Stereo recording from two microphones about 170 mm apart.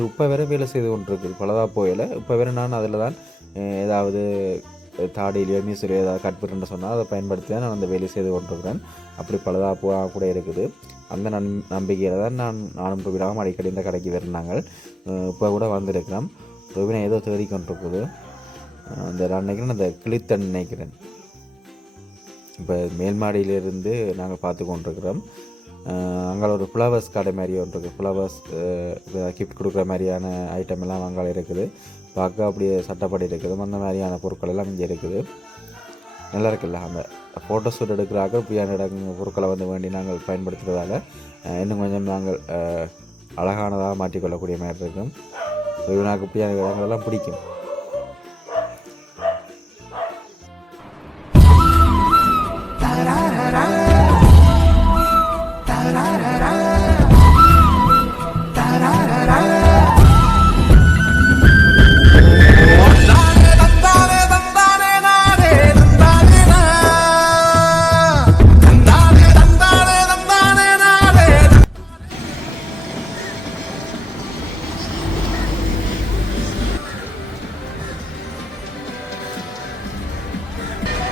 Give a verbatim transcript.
இப்போ வரை வேலை செய்து கொண்டிருக்கு, பலதாக போயில. இப்போ வரை நான் அதில் தான் ஏதாவது தாடியிலையோ மீசிலையோ ஏதாவது கட் பண்ணுறேன்னு சொன்னால் அதை பயன்படுத்தி தான் நான் அந்த வேலையை செய்து கொண்டிருக்கிறேன். அப்படி பலதாக போக கூட இருக்குது. அந்த நன் நம்பிக்கையில் தான் நான் நானும் விடாமல் அடிக்கடி இந்த கடைக்கு வருனாங்க. இப்போ கூட வந்திருக்கிறோம். ரூபினா ஏதோ தேடி கொண்டிருக்குது. அந்த நான் நினைக்கிறேன் அந்த கிளித்தன் நினைக்கிறேன். இப்போ மேல் மாடியிலிருந்து நாங்கள் பார்த்து கொண்டிருக்கிறோம். அங்கே ஒரு ஃப்ளவர்ஸ் கடை மாதிரி ஒன்று இருக்குது. ஃப்ளவர்ஸ் கிஃப்ட் கொடுக்குற மாதிரியான ஐட்டம் எல்லாம் அங்கே இருக்குது. பார்க்க அப்படியே சட்டப்படி இருக்குது. அந்த மாதிரியான பொருட்கள் எல்லாம் இங்கே இருக்குது. நல்லா இருக்குல்ல. அந்த ஃபோட்டோ ஷூட் எடுக்கிறாங்க இப்படியான இடம் பொருட்களை வந்து வேண்டி நாங்கள் பயன்படுத்துகிறதால இன்னும் கொஞ்சம் நாங்கள் அழகானதாக மாற்றிக்கொள்ளக்கூடிய மாதிரி இருக்கும். எனக்கு இப்படியான இடங்களெல்லாம் பிடிக்கும்.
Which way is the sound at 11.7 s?
5° right (ahead or behind).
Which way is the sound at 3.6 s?
Centre (ahead or behind).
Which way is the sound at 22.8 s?
Centre (ahead or behind).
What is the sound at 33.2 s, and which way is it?
Speech, centre (ahead or behind).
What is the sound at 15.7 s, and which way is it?
Speech, centre (ahead or behind).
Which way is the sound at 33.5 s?
20° left (ahead or behind).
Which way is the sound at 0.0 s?
5° right (ahead or behind).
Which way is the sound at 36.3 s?
Centre (ahead or behind).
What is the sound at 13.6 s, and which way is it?
Speech, centre (ahead or behind).